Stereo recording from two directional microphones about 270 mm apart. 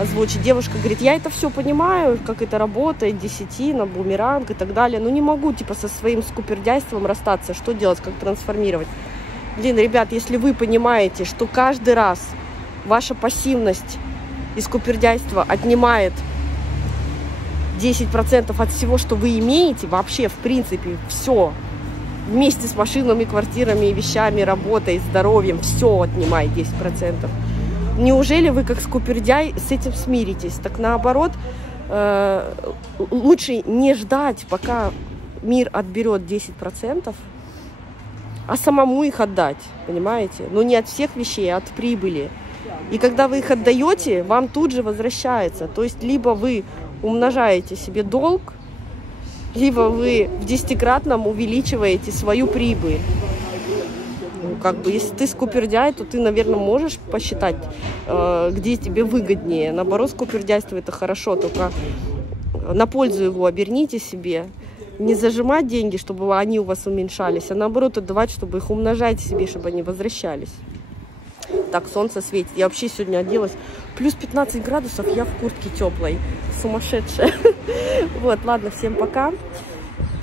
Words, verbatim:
озвучить. Девушка говорит, я это все понимаю, как это работает, десятина, бумеранг и так далее, но не могу, типа, со своим скупердяйством расстаться. Что делать, как трансформировать? Блин, ребят, если вы понимаете, что каждый раз ваша пассивность и скупердяйство отнимает десять процентов от всего, что вы имеете, вообще, в принципе, все, вместе с машинами, квартирами, вещами, работой, здоровьем, все отнимает десять процентов. Неужели вы, как скупердяй, с этим смиритесь? Так наоборот, э, лучше не ждать, пока мир отберет десять процентов, а самому их отдать, понимаете? Но не от всех вещей, а от прибыли. И когда вы их отдаете, вам тут же возвращается. То есть либо вы умножаете себе долг, либо вы в десятикратном увеличиваете свою прибыль. Ну, как бы, если ты скупердяй, то ты, наверное, можешь посчитать, э, где тебе выгоднее. Наоборот, скупердяйство это хорошо, только на пользу его оберните себе. Не зажимать деньги, чтобы они у вас уменьшались, а наоборот отдавать, чтобы их умножать себе, чтобы они возвращались. Так, солнце светит. Я вообще сегодня оделась. Плюс пятнадцать градусов, я в куртке теплой. Сумасшедшая. Вот, ладно, всем пока.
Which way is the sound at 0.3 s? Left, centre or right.
Centre.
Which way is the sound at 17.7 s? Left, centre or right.
Centre.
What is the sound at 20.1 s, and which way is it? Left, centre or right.
Speech, centre.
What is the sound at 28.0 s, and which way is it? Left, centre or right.
Speech, centre.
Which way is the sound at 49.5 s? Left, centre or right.
Centre.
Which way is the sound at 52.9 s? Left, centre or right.
Left.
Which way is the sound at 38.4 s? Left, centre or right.
Centre.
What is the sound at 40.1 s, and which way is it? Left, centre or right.
Speech, centre.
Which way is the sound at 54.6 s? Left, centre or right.
Centre.